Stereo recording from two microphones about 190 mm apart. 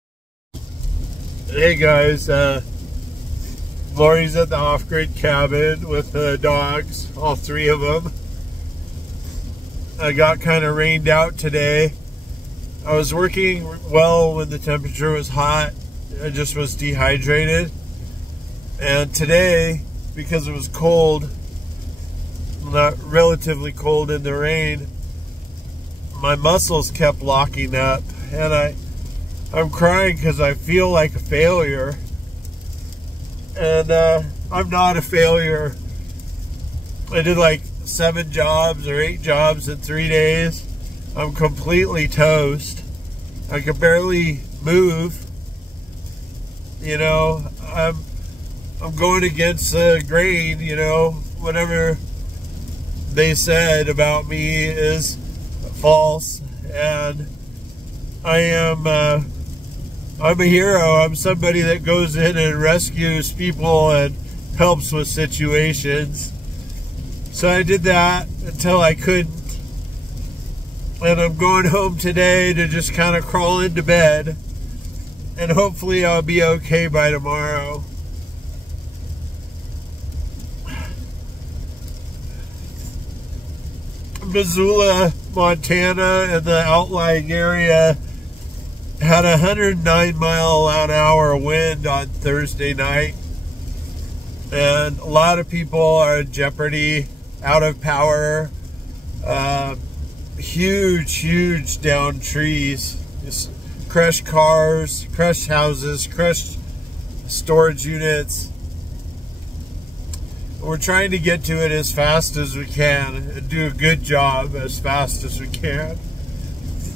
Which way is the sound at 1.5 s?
5° left (ahead or behind).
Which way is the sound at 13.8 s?
5° left (ahead or behind).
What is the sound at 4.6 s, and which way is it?
Speech, 5° left (ahead or behind).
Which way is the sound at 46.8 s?
Centre (ahead or behind).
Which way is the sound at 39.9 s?
Centre (ahead or behind).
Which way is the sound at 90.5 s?
10° left (ahead or behind).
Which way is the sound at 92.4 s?
5° left (ahead or behind).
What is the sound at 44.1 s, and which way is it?
Speech, centre (ahead or behind).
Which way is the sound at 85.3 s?
Centre (ahead or behind).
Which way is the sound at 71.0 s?
Centre (ahead or behind).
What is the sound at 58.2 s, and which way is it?
Speech, centre (ahead or behind).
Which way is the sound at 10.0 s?
5° left (ahead or behind).